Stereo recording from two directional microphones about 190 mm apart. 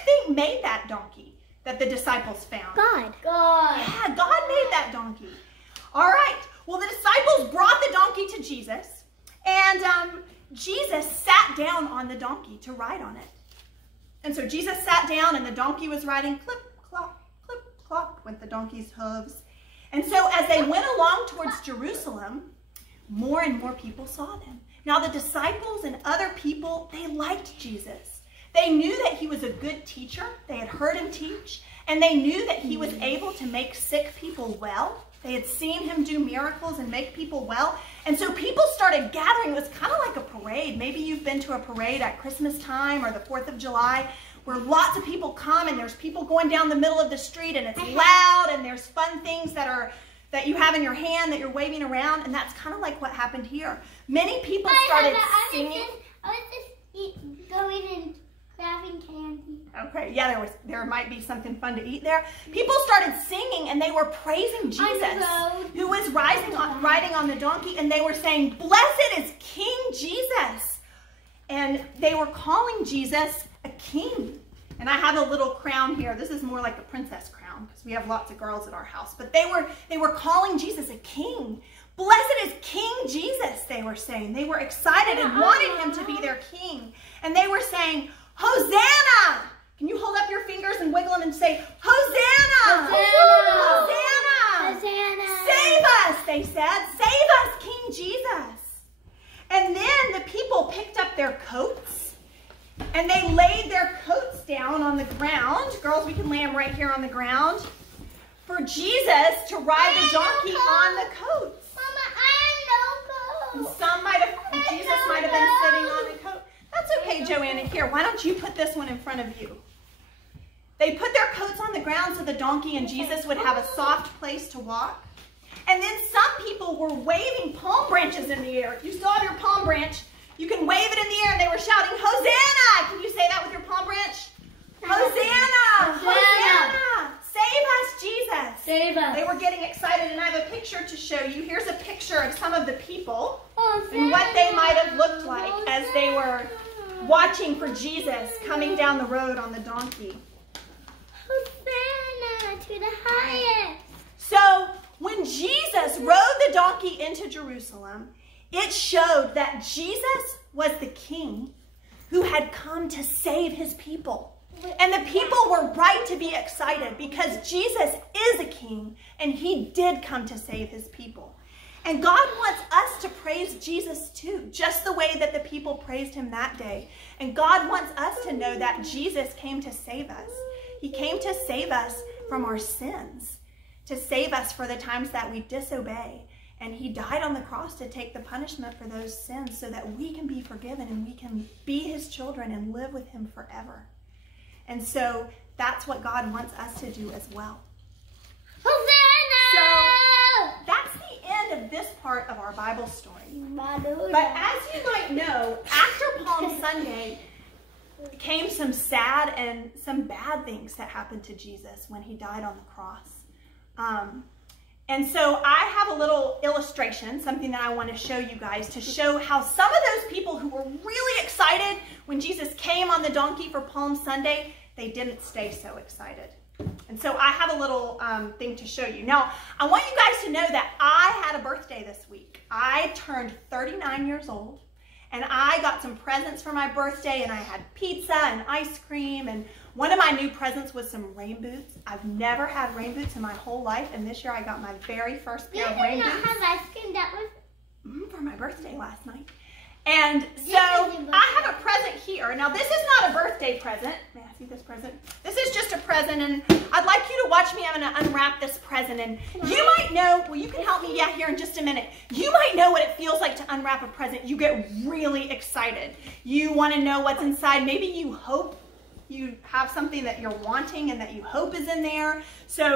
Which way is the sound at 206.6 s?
5° left (ahead or behind).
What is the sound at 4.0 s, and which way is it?
A woman's voice, 5° left (ahead or behind).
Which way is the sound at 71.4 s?
5° left (ahead or behind).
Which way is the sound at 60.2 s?
Centre (ahead or behind).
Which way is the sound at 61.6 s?
Centre (ahead or behind).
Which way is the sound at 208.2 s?
10° left (ahead or behind).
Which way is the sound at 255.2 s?
Centre (ahead or behind).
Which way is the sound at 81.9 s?
Centre (ahead or behind).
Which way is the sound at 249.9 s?
Centre (ahead or behind).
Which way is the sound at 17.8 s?
Centre (ahead or behind).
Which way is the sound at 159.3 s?
5° right (ahead or behind).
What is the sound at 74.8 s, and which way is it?
A woman's voice, centre (ahead or behind).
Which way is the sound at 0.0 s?
5° left (ahead or behind).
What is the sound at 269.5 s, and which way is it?
Speech, 5° left (ahead or behind).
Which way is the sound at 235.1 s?
Centre (ahead or behind).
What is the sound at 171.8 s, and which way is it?
A woman's voice, centre (ahead or behind).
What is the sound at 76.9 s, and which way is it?
A woman's voice, 5° left (ahead or behind).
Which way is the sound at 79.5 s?
Centre (ahead or behind).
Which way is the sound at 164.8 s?
Centre (ahead or behind).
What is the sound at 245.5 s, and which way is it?
A child's voice, 35° right (ahead or behind).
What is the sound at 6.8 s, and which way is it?
A woman's voice, centre (ahead or behind).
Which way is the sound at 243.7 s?
Centre (ahead or behind).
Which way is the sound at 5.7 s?
Centre (ahead or behind).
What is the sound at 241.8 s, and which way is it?
A woman's voice, 5° left (ahead or behind).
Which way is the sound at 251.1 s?
5° left (ahead or behind).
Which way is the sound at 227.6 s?
5° left (ahead or behind).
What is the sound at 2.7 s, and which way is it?
A child's voice, 50° right (ahead or behind).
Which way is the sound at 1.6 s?
Centre (ahead or behind).